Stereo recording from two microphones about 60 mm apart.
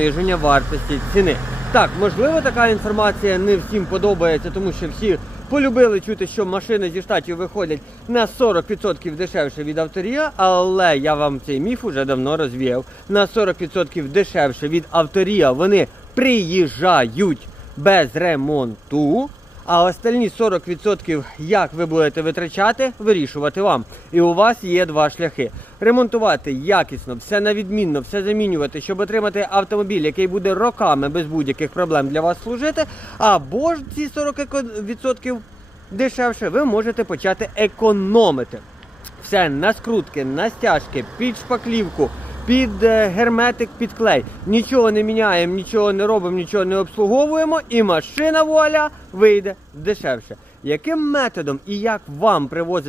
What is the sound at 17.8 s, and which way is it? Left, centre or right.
Speech, left.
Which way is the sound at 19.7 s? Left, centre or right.
Left.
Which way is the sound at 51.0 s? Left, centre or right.
Left.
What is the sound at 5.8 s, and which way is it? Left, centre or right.
Speech, left.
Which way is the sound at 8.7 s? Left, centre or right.
Centre.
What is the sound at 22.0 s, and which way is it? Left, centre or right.
Speech, left.